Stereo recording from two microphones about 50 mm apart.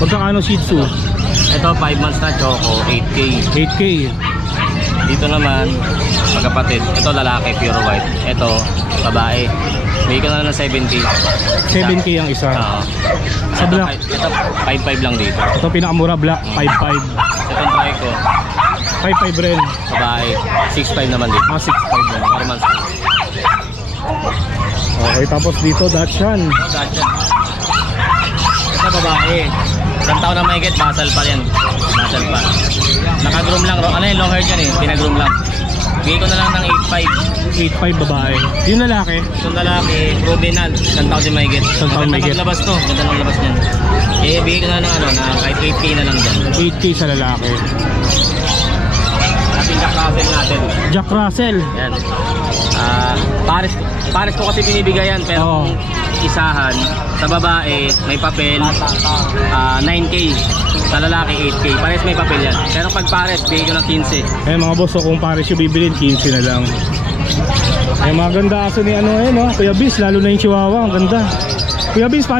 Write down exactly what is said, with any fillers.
Pagkakano Shih Tzu? Ito five months na choco, eight K. eight K. Dito naman, magkapatid. Ito lalaki, pure white. Ito, babae. May ka na ng seven K. seven K ang isa. Uh, sa ito, black? Ito five five lang dito. Ito pinakamura black, five five. Itong try ko. five five rin. Babae, six five naman dito. Ah, six five na. four months. Okay, tapos dito, Dachshund. Ito, Dachshund. Ito, babae. Isang taon na mahigit, basal pa yan. Basal pa. Nakagroom lang. Ano yung long hair dyan eh? Pinagroom lang. Bigay ko na lang ng eight five. eight five babae. Yung lalaki? Yung lalaki, Provenal. Isang taon din mahigit. Isang taon mahigit. Ganda ng labas to. Ganda ng labas niyan. Eh, bigay ko na lang ano, na kahit eight K na lang dyan. eight K sa lalaki. Ating Jack Russell natin. Jack Russell? Yan. Uh, Paris, Paris ko kasi binibigay yan. Pero oh. Isahan, sa babae may papel uh, nine K, sa lalaki eight K. Pares may papel yan. Pero pag pares, bigay ko ng fifteen. Eh mga boss, so kung pares yung bibilin, fifteen na lang. Eh maganda aso ni ano eh no, Kuya Biz, lalo na yung Chihuahua, ang ganda. Kuya Biz,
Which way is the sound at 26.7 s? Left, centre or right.
Right.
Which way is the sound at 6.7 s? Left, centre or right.
Right.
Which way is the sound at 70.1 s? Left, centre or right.
Right.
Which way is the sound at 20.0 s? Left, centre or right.
Right.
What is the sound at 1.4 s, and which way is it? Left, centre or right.
Speech, right.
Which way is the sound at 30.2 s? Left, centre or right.
Centre.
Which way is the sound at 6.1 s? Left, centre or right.
Right.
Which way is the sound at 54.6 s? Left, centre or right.
Right.